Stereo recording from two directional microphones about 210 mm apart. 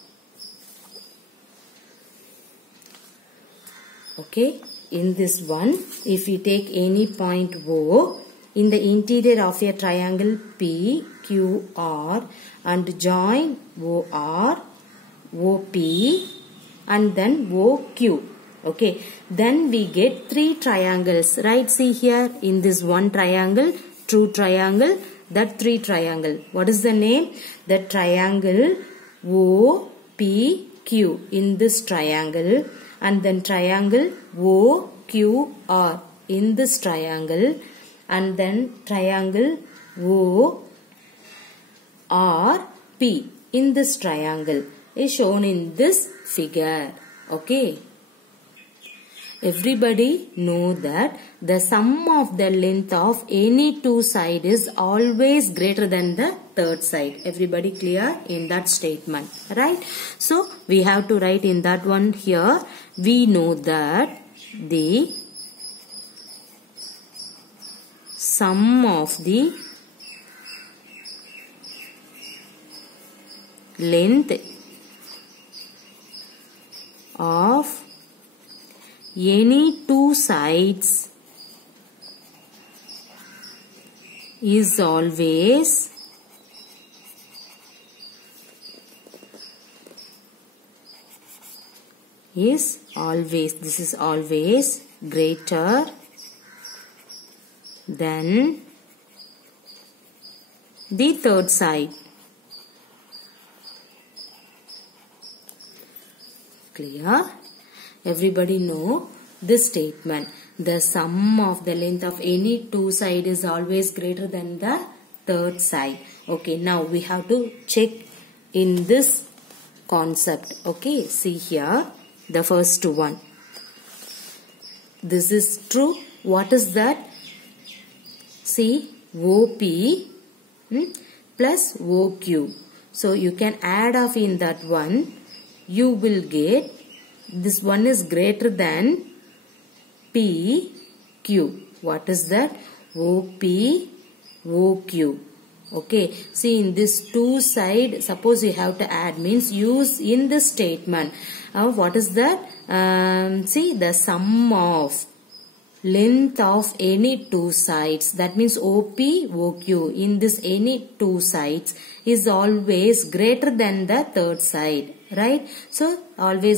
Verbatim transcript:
Okay, in this one, if we take any point O in the interior of a triangle P Q R and join O R, O P and then O Q. Okay, then we get three triangles, right? See here in this one triangle, true triangle, that three triangle. What is the name? The triangle O P Q in this triangle, and then triangle O Q R in this triangle, and then triangle O R P in this triangle is shown in this figure. Okay. Everybody know that the sum of the length of any two sides is always greater than the third side. Everybody clear in that statement, right? So we have to write in that one here. We know that the sum of the length of any two sides is always is always this is always greater than the third side. Clear? Everybody know this statement. The sum of the length of any two sides is always greater than the third side. Okay, now we have to check in this concept. Okay, see here the first one. This is true. What is that? See, O P hmm, plus O Q. So you can add off in that one. You will get this one is greater than P Q. What is that? O P O Q. Okay. See in this two side, suppose you have to add means use in this statement. Uh, what is that? Um, see the sum of length of any two sides. That means O P O Q in this any two sides is always greater than the third side. Right? So always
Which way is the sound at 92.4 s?
50° left (ahead or behind).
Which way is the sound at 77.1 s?
50° left (ahead or behind).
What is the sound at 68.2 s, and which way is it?
Speech, 50° left (ahead or behind).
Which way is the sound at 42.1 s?
40° left (ahead or behind).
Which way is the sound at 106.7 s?
50° left (ahead or behind).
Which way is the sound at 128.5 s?
45° left (ahead or behind).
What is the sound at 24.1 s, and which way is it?
A woman's voice, 50° left (ahead or behind).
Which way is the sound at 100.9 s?
50° left (ahead or behind).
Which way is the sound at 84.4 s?
50° left (ahead or behind).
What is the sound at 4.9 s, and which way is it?
A woman's voice, 40° left (ahead or behind).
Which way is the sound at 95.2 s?
50° left (ahead or behind).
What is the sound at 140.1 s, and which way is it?
A woman's voice, 45° left (ahead or behind).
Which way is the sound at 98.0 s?
50° left (ahead or behind).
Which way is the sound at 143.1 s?
45° left (ahead or behind).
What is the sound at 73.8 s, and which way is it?
A woman's voice, 50° left (ahead or behind).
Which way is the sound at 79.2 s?
50° left (ahead or behind).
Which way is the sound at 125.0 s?
45° left (ahead or behind).